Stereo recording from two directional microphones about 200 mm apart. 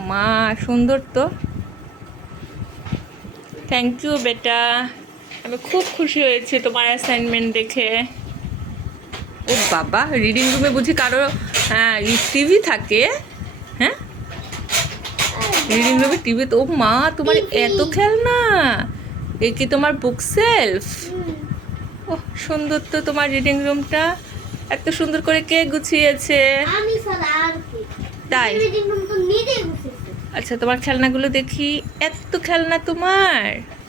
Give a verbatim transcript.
মা সুন্দর তো, থ্যাংক ইউ বেটা, আমি খুব খুশি হয়েছি তোমার অ্যাসাইনমেন্ট দেখে। ও বাবা, রিডিং রুমে বুঝি কারো হ্যাঁ টিভি থাকে? হ্যাঁ রিডিং রুমে টিভি তো। ও মা, তোমার এত খেলনা, এ কি তোমার বুক সেলফ? ও সুন্দর তো তোমার রিডিং রুমটা, এত সুন্দর করে কে গুছিয়েছে? তাই? আচ্ছা তোমার খেলনাগুলো দেখি, এত খেলনা তোমার।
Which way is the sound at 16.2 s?
Centre (ahead or behind).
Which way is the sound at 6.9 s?
10° right (ahead or behind).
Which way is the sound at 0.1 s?
5° right (ahead or behind).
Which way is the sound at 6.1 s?
25° right (ahead or behind).